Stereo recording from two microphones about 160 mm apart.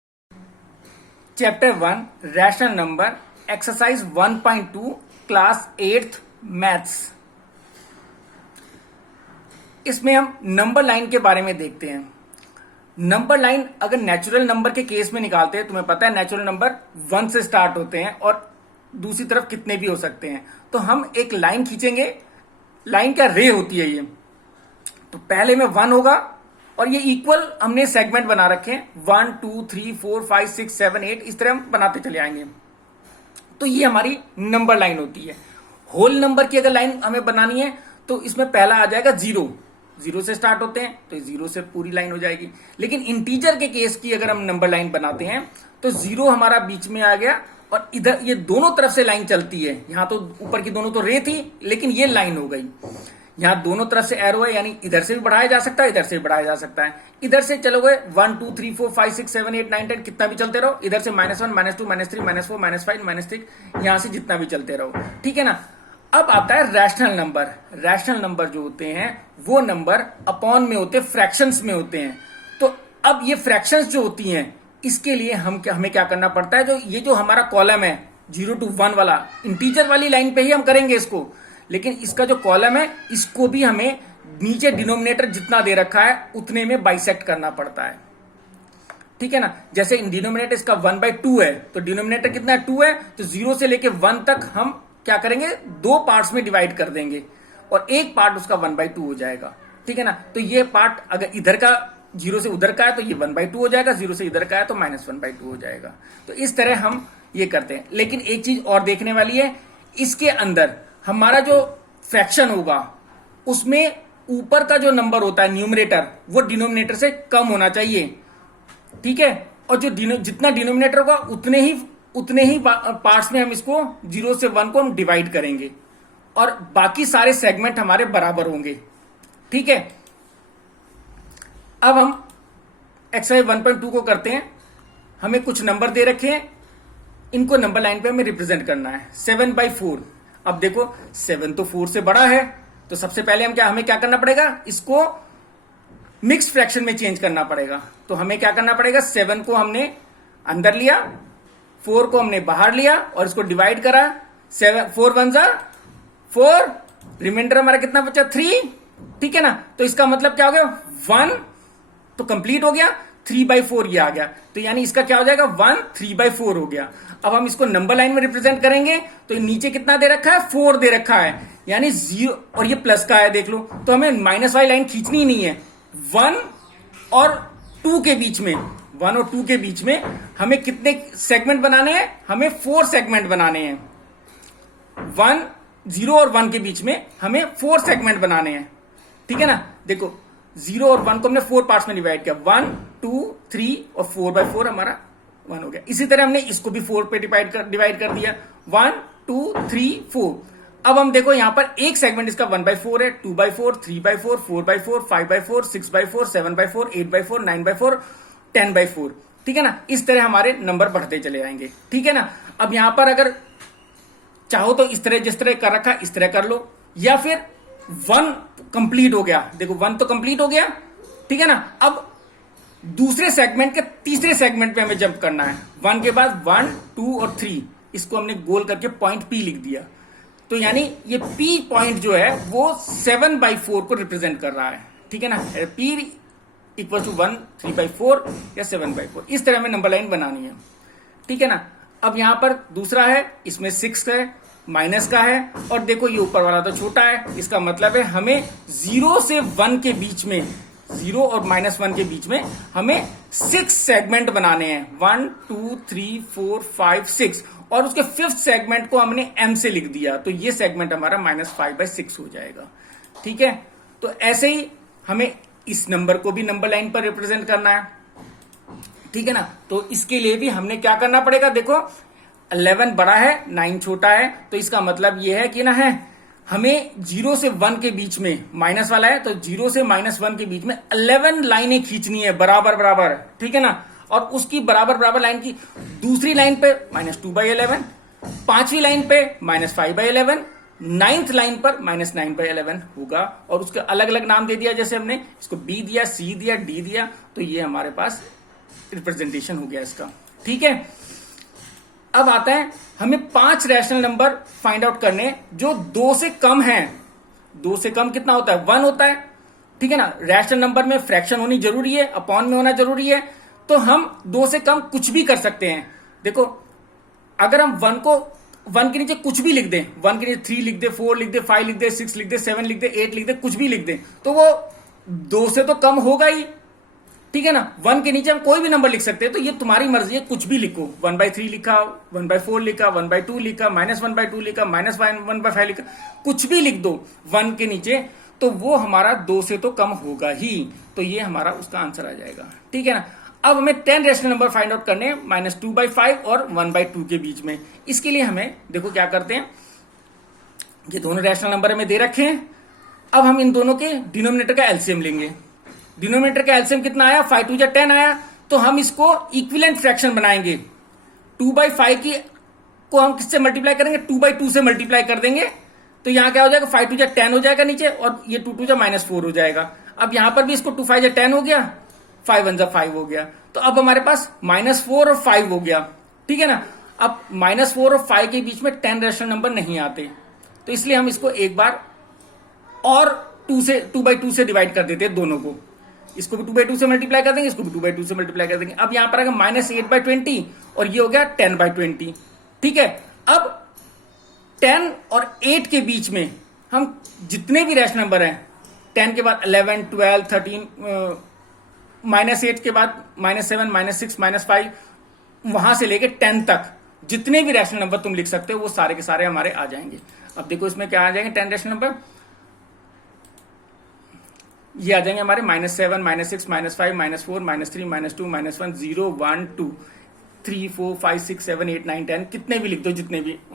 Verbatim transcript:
Chapter one rational number, exercise one point two, class eighth maths. इसमें हम number line के बारे में देखते हैं। नंबर लाइन अगर नेचुरल नंबर के केस में निकालते हैं, तुम्हें पता है नेचुरल नंबर वन से स्टार्ट होते हैं और दूसरी तरफ कितने भी हो सकते हैं। तो हम एक लाइन खींचेंगे, लाइन का रे होती है ये। तो पहले में वन होगा और ये इक्वल हमने सेगमेंट बना रखे हैं, one two three four five six seven eight, इस तरह हम बनाते चले आएंगे। तो ये हमारी नंबर लाइन होती है। होल नंबर की अगर लाइन हमें बनानी है तो इसमें पहला आ जाएगा जीरो, जीरो से स्टार्ट होते हैं तो जीरो से पूरी लाइन हो जाएगी। लेकिन इंटीजर के केस की अगर हम नंबर लाइन बनाते हैं तो जीरो हमारा बीच में आ गया और इधर ये दोनों तरफ से लाइन चलती है। यहां तो ऊपर की दोनों तो रे थी, लेकिन ये लाइन हो गई। यहां दोनों तरफ से एरो है, यानी इधर से भी बढ़ाया जा सकता है, इधर से भी बढ़ाया जा सकता है। इधर से चलोगे one two three four five six seven eight nine ten, कितना भी चलते रहो। इधर से minus one minus two minus three minus four minus five minus six, यहां से जितना भी चलते रहो, ठीक है ना। अब आता है रैशनल नंबर। रैशनल नंबर जो होते हैं वो नंबर अपॉन में होते हैं, फ्रैक्शंस में होते हैं। तो अब ये फ्रैक्शंस जो होती हैं, इसके लिए हम हमें क्या करना पड़ता है, जो ये जो हमारा कॉलम है जीरो टू वन वाला, इंटीजर वाली लाइन पे ही हम करेंगे इसको, लेकिन इसका जो कॉलम है इसको भी हमें नीचे डिनोमिनेटर जितना दे रखा है उतने में बाइसेक्ट करना पड़ता है, ठीक है ना। जैसे डिनोमिनेटर इसका वन बाई टू है, तो डिनोमिनेटर कितना टू है, तो जीरो से लेके वन तक हम क्या करेंगे, दो पार्ट्स में डिवाइड कर देंगे और एक पार्ट उसका वन बाई टू हो जाएगा, ठीक है ना। तो ये पार्ट अगर इधर का जीरो से उधर का है तो ये वन बाई टू हो जाएगा, जीरो से इधर का है तो माइनस वन बाई टू हो जाएगा। तो इस तरह हम ये करते हैं। लेकिन एक चीज और देखने वाली है, इसके अंदर हमारा जो फ्रैक्शन होगा उसमें ऊपर का जो नंबर होता है न्यूमरेटर, वो डिनोमिनेटर से कम होना चाहिए, ठीक है। और जो डिनो, जितना डिनोमिनेटर होगा उतने ही उतने ही पार्ट्स में हम इसको जीरो से वन को हम डिवाइड करेंगे और बाकी सारे सेगमेंट हमारे बराबर होंगे, ठीक है। अब हम एक्सरसाइज वन पॉइंट टू को करते हैं। हमें कुछ नंबर दे रखे हैं, इनको नंबर लाइन पे हमें रिप्रेजेंट करना है। Seven by four. अब देखो सेवन तो फोर से बड़ा है, तो सबसे पहले हम क्या हमें क्या करना पड़ेगा, इसको मिक्स फ्रैक्शन में चेंज करना पड़ेगा। तो हमें क्या करना पड़ेगा, सेवन को हमने अंदर लिया, फोर को हमने बाहर लिया और इसको डिवाइड करा। सेवन फोर वन जा फोर, रिमाइंडर हमारा कितना बचा, थ्री, ठीक है ना। तो इसका मतलब क्या हो गया, वन तो कंप्लीट हो गया, थ्री बाई फोर ये आ गया। तो यानी इसका क्या हो जाएगा, वन थ्री बाई फोर हो गया। अब हम इसको नंबर लाइन में रिप्रेजेंट करेंगे तो नीचे कितना दे रखा है, फोर दे रखा है, यानी जीरो, और ये प्लस का है देख लो। तो हमें माइनस वाली लाइन खींचनी नहीं है। वन और टू के बीच में, वन और टू के बीच में हमें कितने सेगमेंट बनाने हैं, हमें फोर सेगमेंट बनाने हैं। वन जीरो और वन के बीच में हमें फोर सेगमेंट बनाने हैं, ठीक है ना। देखो जीरो और वन को हमने फोर पार्ट्स में डिवाइड किया, वन टू थ्री और फोर बाय फोर हमारा वन हो गया। इसी तरह हमने इसको भी फोर पे डिवाइड कर डिवाइड कर दिया, वन टू थ्री फोर। अब हम देखो यहां पर एक सेगमेंट इसका वन बाई फोर है, two by four, three by four, four by four, five by four, six by four, seven by four, eight by four, nine by four, ten by four, ठीक है ना। इस तरह हमारे number बढ़ते चले जाएंगे, ठीक है ना। अब यहां पर अगर चाहो तो इस तरह जिस तरह कर रखा इस तरह कर लो, या फिर वन कंप्लीट हो गया, देखो वन तो कंप्लीट हो गया, ठीक है ना। अब दूसरे सेगमेंट के तीसरे सेगमेंट पे हमें जंप करना है। वन के बाद वन टू और थ्री, इसको हमने गोल करके पॉइंट पी लिख दिया। तो यानी ये पी पॉइंट जो है वो सेवन बाई फोर को रिप्रेजेंट कर रहा है, ठीक है ना। P equal to one three by four या सेवन बाई फोर, इस तरह में नंबर लाइन बनानी है, ठीक है ना। अब यहां पर दूसरा है, इसमें सिक्स है, माइनस का है, और देखो ये ऊपर वाला तो छोटा है, इसका मतलब है हमें जीरो से वन के बीच में, जीरो और माइनस वन के बीच में हमें सिक्स सेगमेंट बनाने हैं, one two three four five six, और उसके फिफ्थ सेगमेंट को हमने एम से लिख दिया, तो ये सेगमेंट हमारा माइनस फाइव बाई सिक्स हो जाएगा, ठीक है। तो ऐसे ही हमें इस नंबर को भी नंबर लाइन पर रिप्रेजेंट करना है, ठीक है ना। तो इसके लिए भी हमने क्या करना पड़ेगा, देखो इलेवन बड़ा है, नाइन छोटा है, तो इसका मतलब ये है कि ना है हमें जीरो से वन के बीच में, माइनस वाला है तो जीरो से माइनस वन के बीच में इलेवन लाइनें खींचनी है बराबर बराबर, ठीक है ना। और उसकी बराबर बराबर लाइन की दूसरी लाइन पे माइनस टू बाई इलेवन, पांचवी लाइन पे minus five by eleven, ninth line पर माइनस नाइन बाई इलेवन होगा, और उसके अलग अलग नाम दे दिया, जैसे हमने इसको बी दिया, सी दिया, डी दिया, तो ये हमारे पास रिप्रेजेंटेशन हो गया इसका, ठीक है। अब आता है हमें पांच रैशनल नंबर फाइंड आउट करने जो दो से कम हैं। दो से कम कितना होता है, वन होता है, ठीक है ना। रैशनल नंबर में फ्रैक्शन होनी जरूरी है, अपॉन में होना जरूरी है, तो हम दो से कम कुछ भी कर सकते हैं। देखो अगर हम वन को वन के नीचे कुछ भी लिख दें, वन के नीचे थ्री लिख दे, फोर लिख दे, फाइव लिख दे, सिक्स लिख दे, सेवन लिख दे, एट लिख दे, कुछ भी लिख दे, तो वो दो से तो कम होगा ही, ठीक है ना। वन के नीचे हम कोई भी नंबर लिख सकते हैं, तो ये तुम्हारी मर्जी है, कुछ भी लिखो, वन बाई थ्री लिखा, वन बाई फोर लिखा, वन बाई टू लिखा, माइनस वन बाई टू लिखा, माइनस वन बाई फाइव लिखा, कुछ भी लिख दो वन के नीचे, तो वो हमारा दो से तो कम होगा ही, तो ये हमारा उसका आंसर आ जाएगा, ठीक है ना। अब हमें ten rational number find out करने हैं माइनस टू बाई फाइव और वन बाई टू के बीच में। इसके लिए हमें देखो क्या करते हैं, ये दोनों रैशनल नंबर हमें दे रखे हैं। अब हम इन दोनों के डिनोमिनेटर का एलसीएम लेंगे। डिनोमिनेटर का एलसीएम कितना आया, फाइव टू जा टेन आया, तो हम इसको इक्विवेलेंट फ्रैक्शन बनाएंगे। टू बाई फाइव की को हम किससे मल्टीप्लाई करेंगे, टू बाई टू से मल्टीप्लाई कर देंगे, तो यहां क्या हो जाएगा, फाइव टू जा टेन हो जाएगा नीचे, और ये टू टू जा माइनस फोर हो जाएगा। अब यहां पर भी इसको टू फाइव जा टेन हो गया, फाइव वन जा फाइव हो गया, तो अब हमारे पास माइनस फोर और फाइव हो गया, ठीक है ना। अब माइनस फोर और फाइव के बीच में टेन रैशनल नंबर नहीं आते, तो इसलिए हम इसको एक बार और टू से टू बाई टू से डिवाइड कर देते हैं दोनों को। इसको भी टू बाई टू से मल्टीप्लाई कर देंगे, इसको भी टू बाई टू से मल्टीप्लाई कर देंगे। अब यहां पर आएगा माइनस एट बाई ट्वेंटी, और ये हो गया टेन बाई ट्वेंटी, ठीक है। अब टेन और एट के बीच में हम जितने भी रैशनल नंबर हैं, टेन के बाद eleven, twelve, thirteen, minus eight के बाद minus seven, minus six, minus five, वहां से लेके टेन तक जितने भी रैशनल नंबर तुम लिख सकते हो वो सारे के सारे हमारे आ जाएंगे। अब देखो इसमें क्या आ जाएंगे, टेन रैशनल नंबर ये आ जाएंगे हमारे minus seven, minus six, minus five, minus four, minus three, minus two, minus one, zero, one, to, three, four, five, six, seven, eight, nine, ten, कितने भी लिख दो, जितने भी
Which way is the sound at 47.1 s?
70° right (ahead or behind).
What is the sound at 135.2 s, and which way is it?
Speech, 65° right (ahead or behind).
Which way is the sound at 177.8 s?
60° right (ahead or behind).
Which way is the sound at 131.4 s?
60° right (ahead or behind).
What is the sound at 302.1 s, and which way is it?
Speech, 60° right (ahead or behind).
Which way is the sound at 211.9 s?
60° right (ahead or behind).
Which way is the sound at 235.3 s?
60° right (ahead or behind).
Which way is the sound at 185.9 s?
60° right (ahead or behind).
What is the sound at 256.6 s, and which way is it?
Speech, 55° right (ahead or behind).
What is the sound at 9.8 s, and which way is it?
Speech, 60° right (ahead or behind).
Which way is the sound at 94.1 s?
70° right (ahead or behind).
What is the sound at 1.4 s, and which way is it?
A woman's voice, 60° right (ahead or behind).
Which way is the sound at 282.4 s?
60° right (ahead or behind).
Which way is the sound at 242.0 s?
60° right (ahead or behind).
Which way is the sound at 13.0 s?
65° right (ahead or behind).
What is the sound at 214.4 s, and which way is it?
A woman's voice, 55° right (ahead or behind).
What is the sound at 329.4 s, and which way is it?
Speech, 60° right (ahead or behind).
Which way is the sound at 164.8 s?
60° right (ahead or behind).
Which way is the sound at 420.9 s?
55° right (ahead or behind).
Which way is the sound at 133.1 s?
60° right (ahead or behind).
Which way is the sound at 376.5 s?
60° right (ahead or behind).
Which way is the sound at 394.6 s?
65° right (ahead or behind).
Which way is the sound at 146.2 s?
65° right (ahead or behind).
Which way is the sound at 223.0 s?
60° right (ahead or behind).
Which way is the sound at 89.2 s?
70° right (ahead or behind).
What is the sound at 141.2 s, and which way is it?
Speech, 55° right (ahead or behind).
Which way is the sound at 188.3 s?
60° right (ahead or behind).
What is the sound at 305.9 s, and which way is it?
Speech, 60° right (ahead or behind).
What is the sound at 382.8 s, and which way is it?
A woman's voice, 60° right (ahead or behind).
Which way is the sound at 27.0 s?
60° right (ahead or behind).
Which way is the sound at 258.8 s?
60° right (ahead or behind).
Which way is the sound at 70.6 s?
70° right (ahead or behind).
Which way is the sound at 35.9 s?
60° right (ahead or behind).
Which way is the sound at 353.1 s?
60° right (ahead or behind).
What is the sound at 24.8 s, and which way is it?
Speech, 65° right (ahead or behind).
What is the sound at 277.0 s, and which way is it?
Speech, 65° right (ahead or behind).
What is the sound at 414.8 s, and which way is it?
A woman's voice, 60° right (ahead or behind).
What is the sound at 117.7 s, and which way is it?
Speech, 65° right (ahead or behind).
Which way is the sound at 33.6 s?
65° right (ahead or behind).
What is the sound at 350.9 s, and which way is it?
Speech, 60° right (ahead or behind).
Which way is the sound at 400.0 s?
65° right (ahead or behind).